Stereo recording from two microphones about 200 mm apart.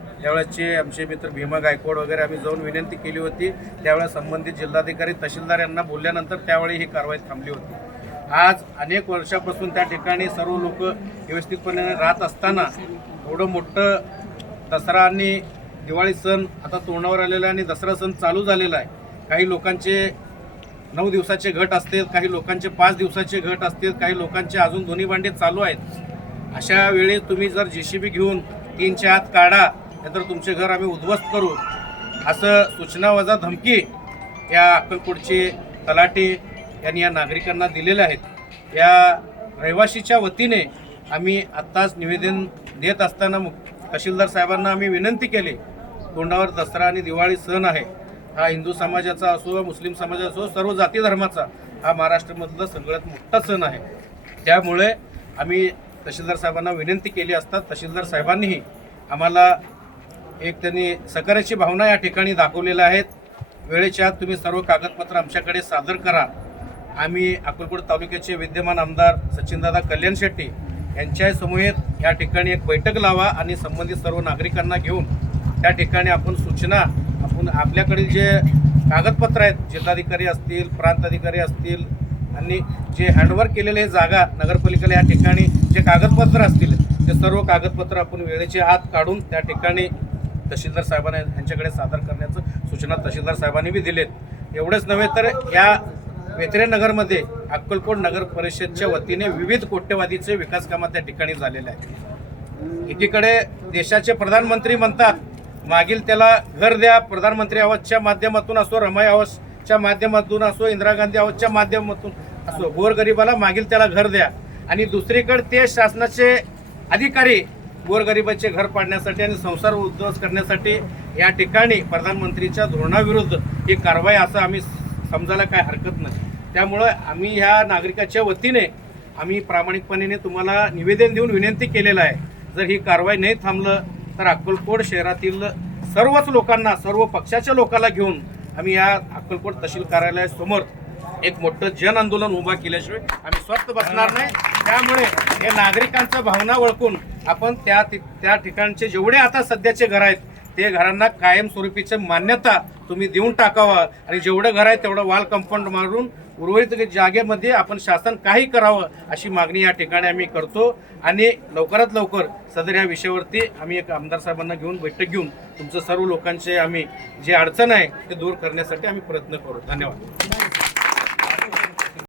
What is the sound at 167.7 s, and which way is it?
Speech, 25° right (ahead or behind).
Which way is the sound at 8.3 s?
15° right (ahead or behind).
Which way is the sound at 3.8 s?
5° right (ahead or behind).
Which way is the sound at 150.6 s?
10° right (ahead or behind).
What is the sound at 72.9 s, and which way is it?
Speech, 15° left (ahead or behind).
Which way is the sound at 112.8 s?
15° right (ahead or behind).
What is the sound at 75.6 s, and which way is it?
Speech, 15° right (ahead or behind).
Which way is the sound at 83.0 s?
15° right (ahead or behind).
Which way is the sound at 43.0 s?
20° right (ahead or behind).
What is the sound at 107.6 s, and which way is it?
A man's voice, 20° right (ahead or behind).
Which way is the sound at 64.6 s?
20° right (ahead or behind).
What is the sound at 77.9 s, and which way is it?
Speech, 20° right (ahead or behind).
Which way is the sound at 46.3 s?
15° right (ahead or behind).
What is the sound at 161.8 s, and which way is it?
Speech, 20° right (ahead or behind).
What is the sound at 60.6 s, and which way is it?
A man's voice, 15° right (ahead or behind).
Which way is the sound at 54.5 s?
15° right (ahead or behind).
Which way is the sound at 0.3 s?
10° left (ahead or behind).